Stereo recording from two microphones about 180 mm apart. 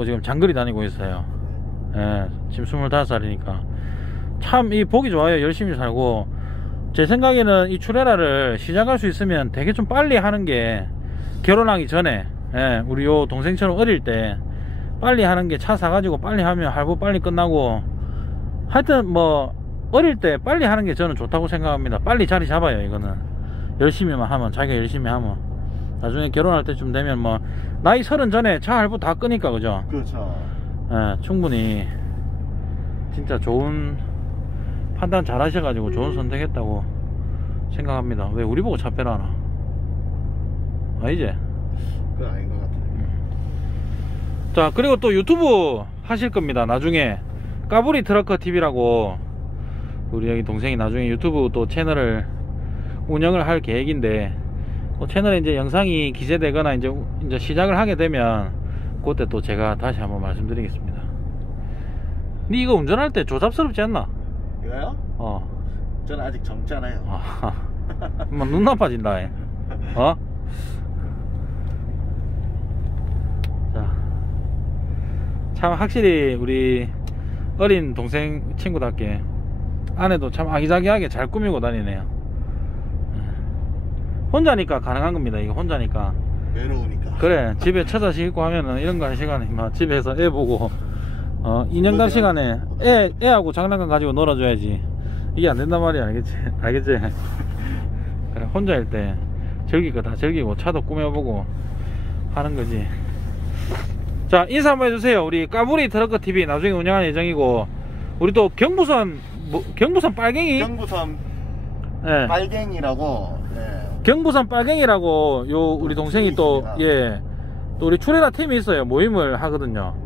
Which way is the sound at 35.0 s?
10° left (ahead or behind).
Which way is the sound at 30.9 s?
30° left (ahead or behind).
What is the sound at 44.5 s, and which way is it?
Speech, centre (ahead or behind).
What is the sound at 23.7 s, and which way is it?
Speech, 30° left (ahead or behind).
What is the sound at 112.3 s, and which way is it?
Speech, 10° right (ahead or behind).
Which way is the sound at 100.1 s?
5° right (ahead or behind).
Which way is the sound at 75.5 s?
Centre (ahead or behind).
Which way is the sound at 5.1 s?
20° left (ahead or behind).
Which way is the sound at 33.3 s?
20° left (ahead or behind).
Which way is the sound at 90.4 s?
30° left (ahead or behind).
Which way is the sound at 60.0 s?
10° right (ahead or behind).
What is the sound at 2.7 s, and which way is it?
Speech, 20° left (ahead or behind).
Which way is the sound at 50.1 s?
5° right (ahead or behind).